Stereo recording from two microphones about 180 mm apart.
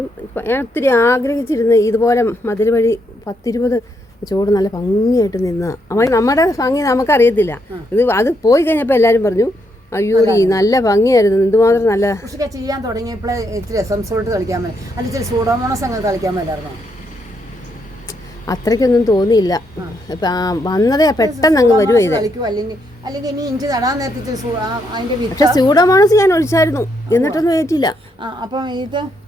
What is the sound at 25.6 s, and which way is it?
A woman's voice, 20° left (ahead or behind).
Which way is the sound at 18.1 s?
20° left (ahead or behind).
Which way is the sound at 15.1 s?
20° right (ahead or behind).